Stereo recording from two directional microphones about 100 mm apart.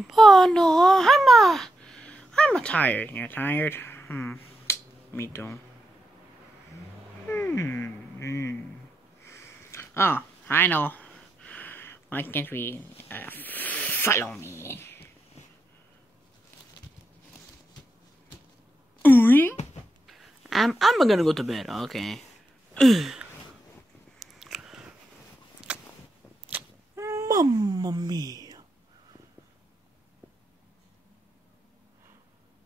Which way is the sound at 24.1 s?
5° right (ahead or behind).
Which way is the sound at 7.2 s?
25° left (ahead or behind).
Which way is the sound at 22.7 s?
Centre (ahead or behind).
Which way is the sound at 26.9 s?
30° right (ahead or behind).